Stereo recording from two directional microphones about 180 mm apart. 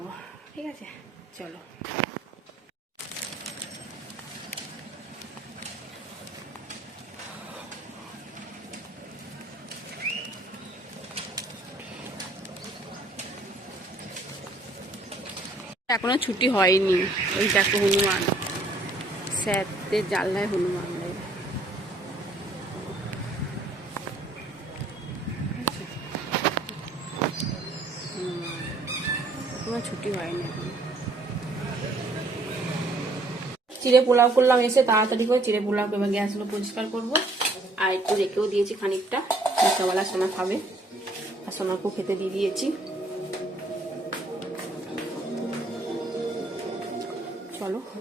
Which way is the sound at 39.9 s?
5° right (ahead or behind).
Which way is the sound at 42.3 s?
Centre (ahead or behind).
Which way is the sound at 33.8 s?
15° right (ahead or behind).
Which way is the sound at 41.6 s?
15° right (ahead or behind).